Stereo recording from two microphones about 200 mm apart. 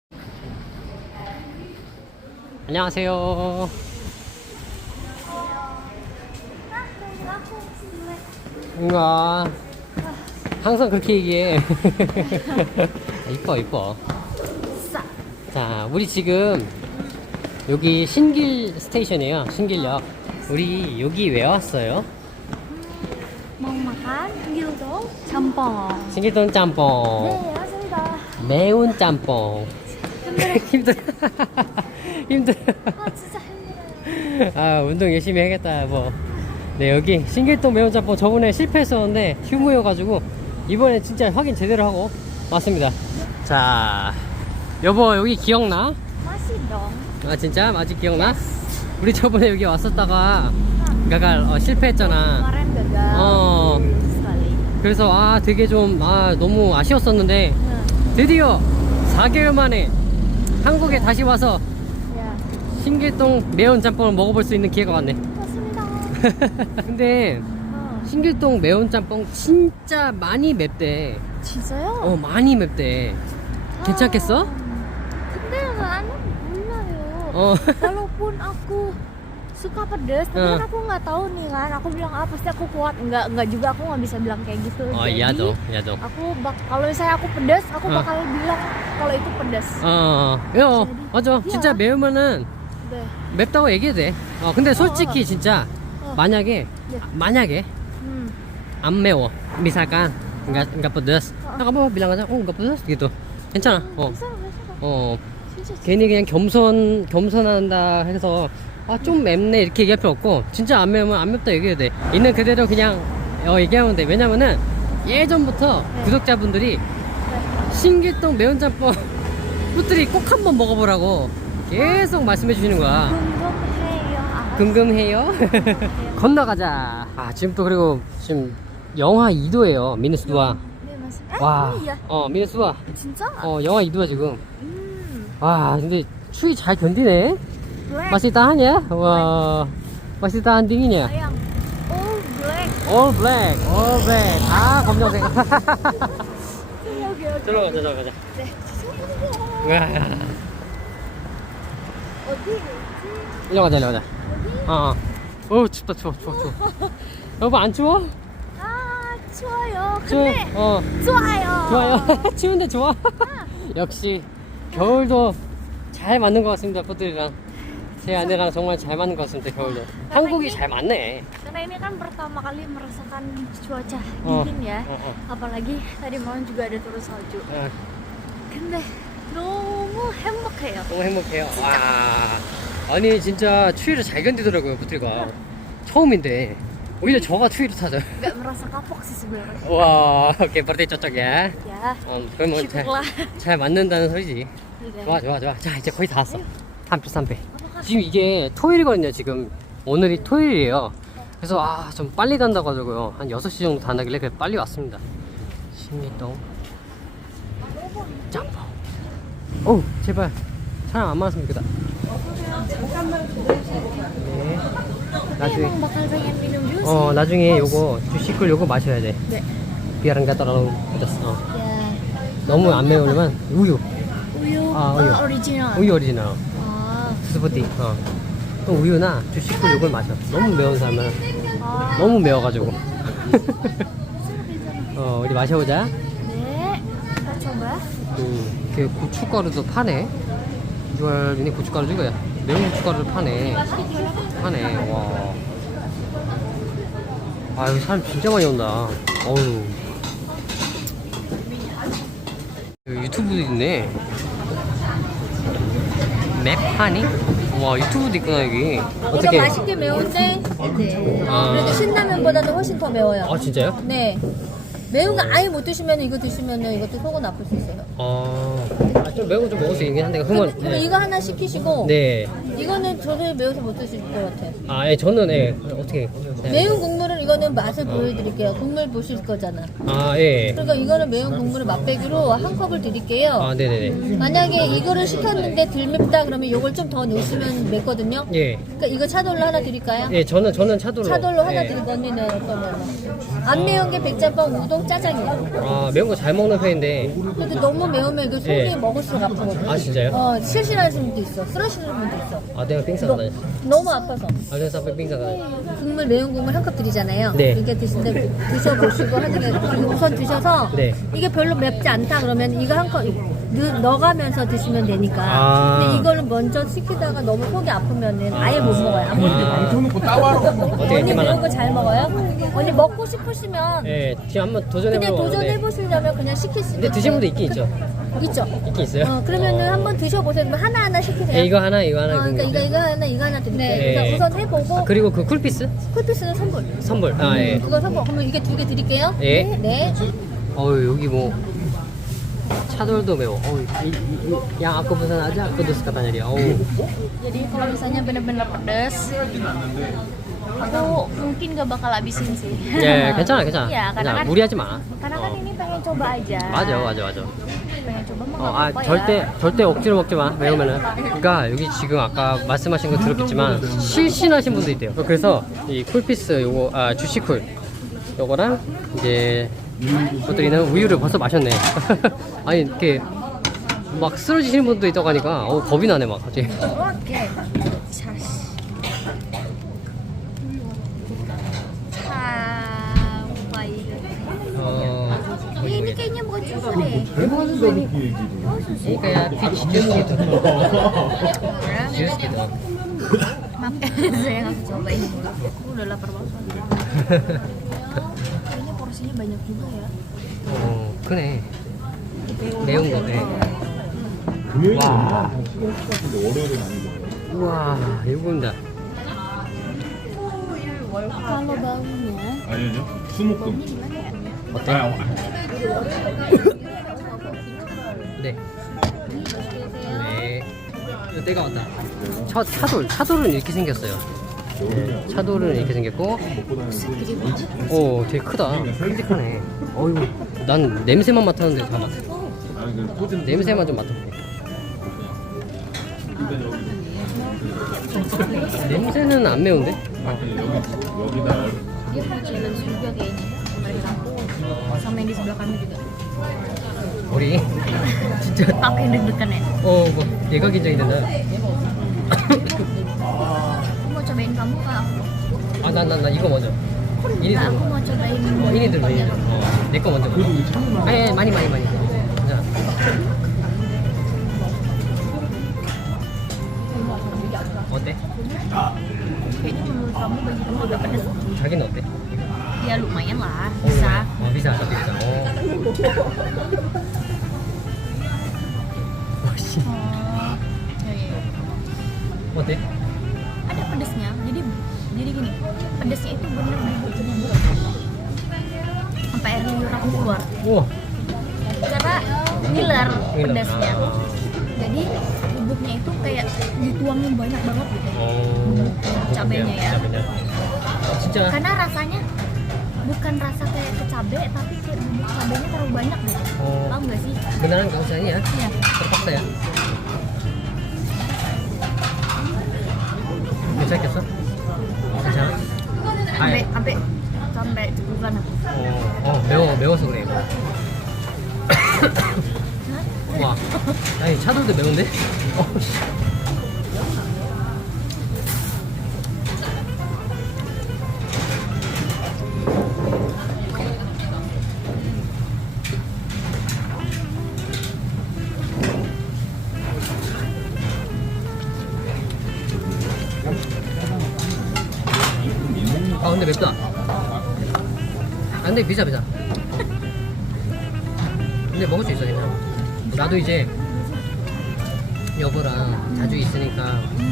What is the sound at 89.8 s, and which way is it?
Speech, 55° right (ahead or behind).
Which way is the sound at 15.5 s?
30° left (ahead or behind).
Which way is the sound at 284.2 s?
20° left (ahead or behind).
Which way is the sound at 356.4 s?
5° right (ahead or behind).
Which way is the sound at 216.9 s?
5° left (ahead or behind).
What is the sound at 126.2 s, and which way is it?
Speech, centre (ahead or behind).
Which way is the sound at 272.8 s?
15° left (ahead or behind).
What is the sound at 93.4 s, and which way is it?
Speech, 55° right (ahead or behind).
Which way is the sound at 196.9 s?
5° left (ahead or behind).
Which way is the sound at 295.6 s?
5° right (ahead or behind).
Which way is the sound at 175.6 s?
5° left (ahead or behind).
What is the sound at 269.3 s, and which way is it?
Speech, centre (ahead or behind).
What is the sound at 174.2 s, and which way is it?
Speech, 40° left (ahead or behind).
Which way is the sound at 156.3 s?
50° left (ahead or behind).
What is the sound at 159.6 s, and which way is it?
Speech, centre (ahead or behind).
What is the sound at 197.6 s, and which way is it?
Speech, 30° left (ahead or behind).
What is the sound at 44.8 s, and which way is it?
Speech, 15° right (ahead or behind).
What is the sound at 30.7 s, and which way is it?
Speech, 55° left (ahead or behind).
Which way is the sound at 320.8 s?
Centre (ahead or behind).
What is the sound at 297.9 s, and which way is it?
Speech, 15° left (ahead or behind).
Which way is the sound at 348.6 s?
5° left (ahead or behind).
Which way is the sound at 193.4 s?
50° left (ahead or behind).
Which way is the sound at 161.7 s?
30° left (ahead or behind).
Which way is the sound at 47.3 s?
60° right (ahead or behind).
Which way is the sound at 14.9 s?
10° left (ahead or behind).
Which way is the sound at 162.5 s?
30° left (ahead or behind).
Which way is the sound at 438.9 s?
55° left (ahead or behind).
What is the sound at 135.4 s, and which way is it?
Speech, 25° right (ahead or behind).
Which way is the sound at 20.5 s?
45° left (ahead or behind).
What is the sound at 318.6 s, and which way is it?
Speech, 10° right (ahead or behind).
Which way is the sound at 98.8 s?
55° right (ahead or behind).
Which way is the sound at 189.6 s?
40° left (ahead or behind).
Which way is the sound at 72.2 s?
55° right (ahead or behind).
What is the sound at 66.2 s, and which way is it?
Speech, 55° right (ahead or behind).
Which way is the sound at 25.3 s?
5° right (ahead or behind).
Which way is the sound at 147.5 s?
35° right (ahead or behind).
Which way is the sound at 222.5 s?
25° left (ahead or behind).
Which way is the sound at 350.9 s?
5° left (ahead or behind).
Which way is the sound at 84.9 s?
60° right (ahead or behind).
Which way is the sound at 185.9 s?
40° left (ahead or behind).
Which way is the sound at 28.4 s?
25° left (ahead or behind).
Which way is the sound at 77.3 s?
55° right (ahead or behind).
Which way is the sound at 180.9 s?
40° left (ahead or behind).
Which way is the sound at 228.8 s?
10° left (ahead or behind).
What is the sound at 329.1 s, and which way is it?
Speech, 15° left (ahead or behind).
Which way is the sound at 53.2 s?
65° right (ahead or behind).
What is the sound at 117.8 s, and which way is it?
Speech, 50° right (ahead or behind).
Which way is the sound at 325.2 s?
10° left (ahead or behind).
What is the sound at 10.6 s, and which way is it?
Speech, 25° left (ahead or behind).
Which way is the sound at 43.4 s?
15° left (ahead or behind).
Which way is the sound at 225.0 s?
60° left (ahead or behind).